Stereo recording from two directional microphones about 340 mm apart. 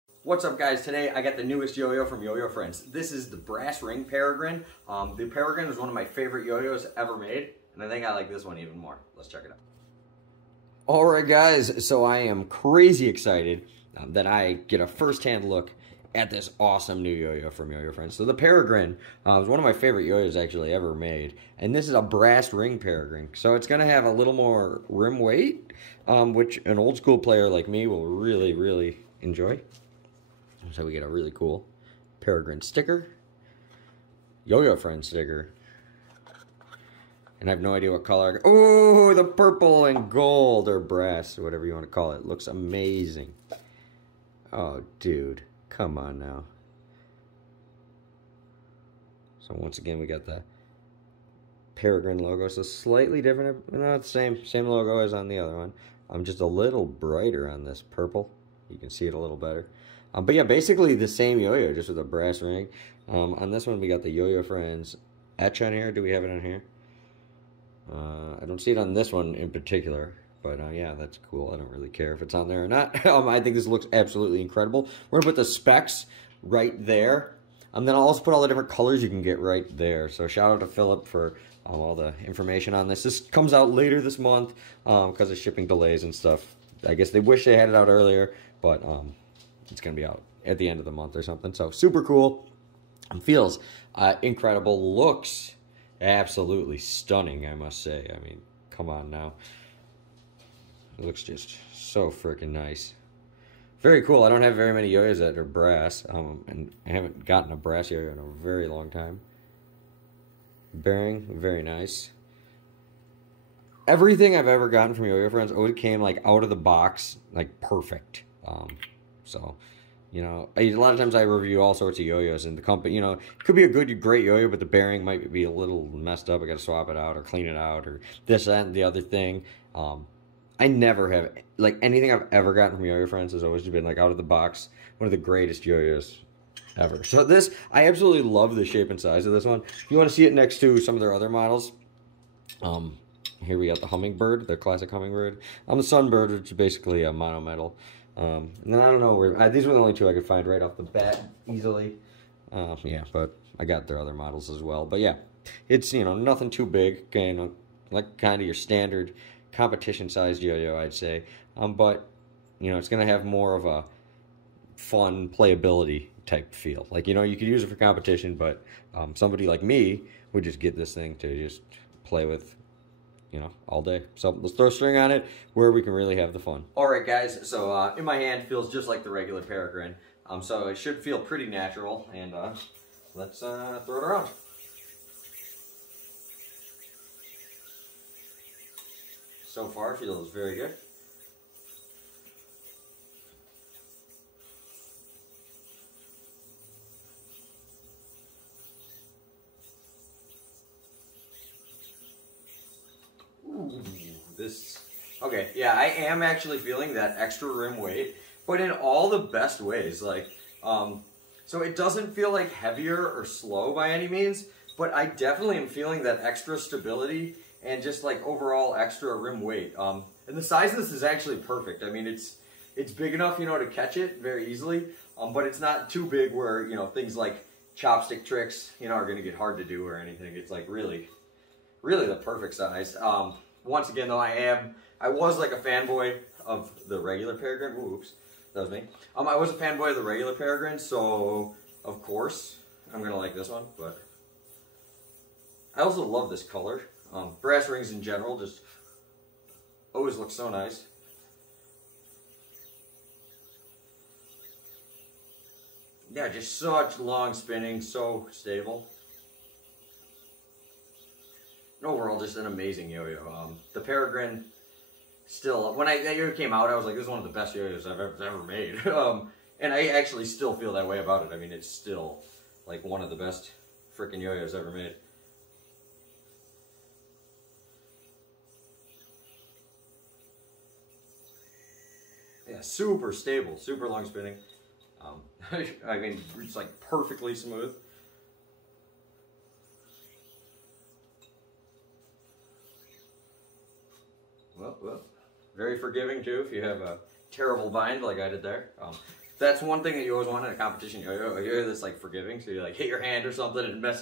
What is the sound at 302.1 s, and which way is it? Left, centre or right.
Speech, centre.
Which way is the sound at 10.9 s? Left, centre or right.
Centre.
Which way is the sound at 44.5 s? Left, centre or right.
Centre.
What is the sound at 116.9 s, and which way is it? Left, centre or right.
Speech, right.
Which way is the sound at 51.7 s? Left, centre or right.
Centre.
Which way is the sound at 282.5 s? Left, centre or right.
Centre.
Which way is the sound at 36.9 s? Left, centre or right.
Centre.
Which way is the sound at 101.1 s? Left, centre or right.
Right.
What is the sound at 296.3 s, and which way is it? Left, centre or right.
Speech, centre.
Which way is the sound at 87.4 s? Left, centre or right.
Right.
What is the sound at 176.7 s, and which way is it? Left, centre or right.
Speech, centre.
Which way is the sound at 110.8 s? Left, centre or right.
Centre.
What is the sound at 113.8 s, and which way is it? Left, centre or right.
Speech, centre.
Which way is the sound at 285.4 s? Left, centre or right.
Centre.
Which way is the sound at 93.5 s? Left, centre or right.
Centre.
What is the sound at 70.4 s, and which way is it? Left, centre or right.
Speech, right.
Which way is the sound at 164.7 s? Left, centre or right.
Right.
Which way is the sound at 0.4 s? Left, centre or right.
Centre.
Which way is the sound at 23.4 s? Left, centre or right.
Right.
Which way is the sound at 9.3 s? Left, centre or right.
Centre.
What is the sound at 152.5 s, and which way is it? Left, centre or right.
Speech, centre.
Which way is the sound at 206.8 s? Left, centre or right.
Centre.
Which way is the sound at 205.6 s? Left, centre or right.
Centre.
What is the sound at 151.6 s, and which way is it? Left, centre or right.
Speech, right.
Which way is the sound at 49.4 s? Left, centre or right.
Centre.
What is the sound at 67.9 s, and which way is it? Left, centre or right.
Speech, centre.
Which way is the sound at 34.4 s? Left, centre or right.
Centre.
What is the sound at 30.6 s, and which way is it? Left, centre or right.
Speech, centre.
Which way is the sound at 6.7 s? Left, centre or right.
Centre.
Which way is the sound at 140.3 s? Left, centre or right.
Right.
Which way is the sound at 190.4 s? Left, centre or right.
Centre.